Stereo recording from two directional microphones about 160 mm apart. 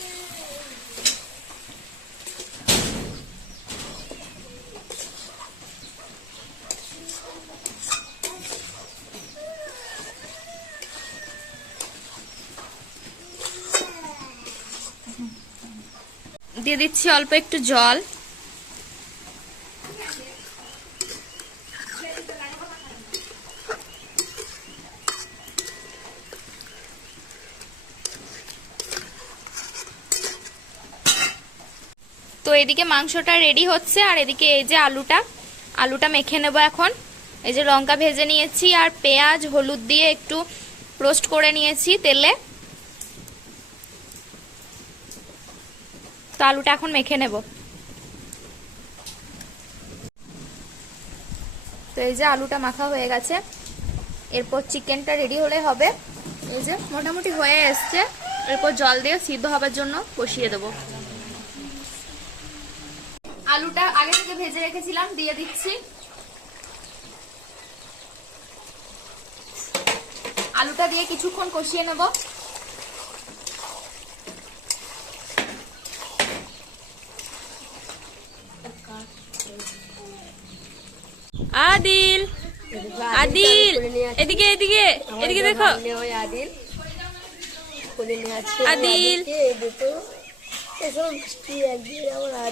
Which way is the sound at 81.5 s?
Centre (ahead or behind).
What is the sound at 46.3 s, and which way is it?
A woman's voice, 10° left (ahead or behind).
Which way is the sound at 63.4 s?
15° right (ahead or behind).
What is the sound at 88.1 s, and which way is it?
A woman's voice, centre (ahead or behind).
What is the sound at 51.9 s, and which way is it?
A woman's voice, 15° right (ahead or behind).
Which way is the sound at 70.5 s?
15° right (ahead or behind).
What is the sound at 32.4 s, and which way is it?
A woman's voice, 5° left (ahead or behind).